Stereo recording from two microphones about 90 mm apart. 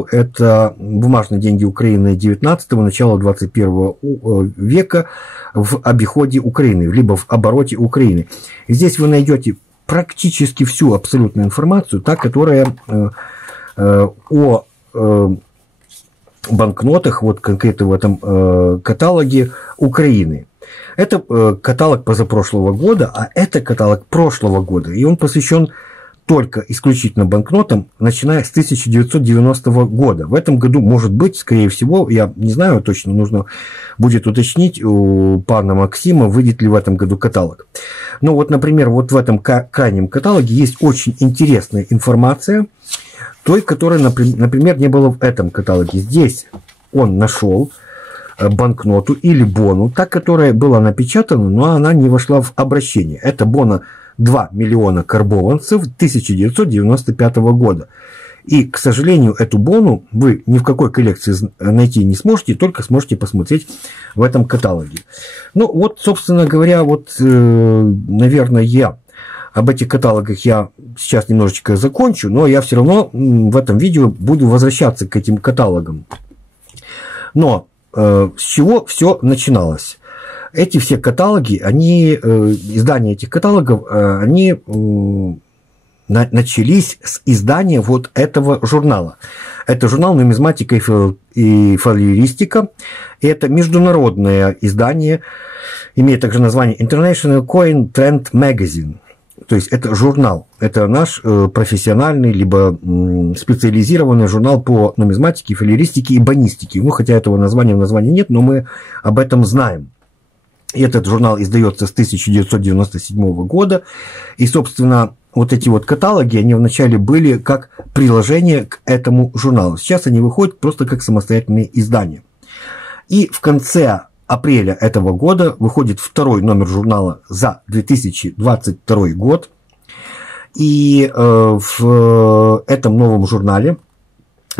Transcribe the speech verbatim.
Это бумажные деньги Украины девятнадцатого, начала двадцать первого века в обиходе Украины, либо в обороте Украины. И здесь вы найдете практически всю абсолютную информацию, та, которая о банкнотах, вот конкретно в этом каталоге Украины. Это каталог позапрошлого года, а это каталог прошлого года. И он посвящен только исключительно банкнотам, начиная с тысяча девятьсот девяностого года. В этом году, может быть, скорее всего, я не знаю точно, нужно будет уточнить у пана Максима, выйдет ли в этом году каталог. Но вот, например, вот в этом крайнем каталоге есть очень интересная информация, той, которой, например, не было в этом каталоге. Здесь он нашел банкноту или бону, та, которая была напечатана, но она не вошла в обращение. Это бона два миллиона карбованцев тысяча девятьсот девяносто пятого года. И, к сожалению, эту бону вы ни в какой коллекции найти не сможете, только сможете посмотреть в этом каталоге. Ну, вот, собственно говоря, вот, э, наверное, я об этих каталогах я сейчас немножечко закончу, но я все равно в этом видео буду возвращаться к этим каталогам. Но э, с чего все начиналось? Эти все каталоги, они, э, издания этих каталогов, э, они э, на, начались с издания вот этого журнала. Это журнал «Нумизматика и фолиеристика». Это международное издание, имеет также название International Coin Trend Magazine. То есть это журнал, это наш э, профессиональный, либо м, специализированный журнал по нумизматике, фолиеристике и бонистике. Ну, хотя этого названия в названии нет, но мы об этом знаем. И этот журнал издается с тысяча девятьсот девяносто седьмого года. И, собственно, вот эти вот каталоги, они вначале были как приложение к этому журналу. Сейчас они выходят просто как самостоятельные издания. И в конце апреля этого года выходит второй номер журнала за две тысячи двадцать второй год. И э, в этом новом журнале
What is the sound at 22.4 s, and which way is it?
Speech, 35° left (ahead or behind).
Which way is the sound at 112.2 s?
35° left (ahead or behind).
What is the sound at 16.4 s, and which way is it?
Speech, 35° left (ahead or behind).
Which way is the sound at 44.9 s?
35° left (ahead or behind).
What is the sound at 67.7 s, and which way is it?
Speech, 35° left (ahead or behind).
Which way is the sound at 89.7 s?
30° left (ahead or behind).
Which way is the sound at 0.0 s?
30° left (ahead or behind).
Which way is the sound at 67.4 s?
45° left (ahead or behind).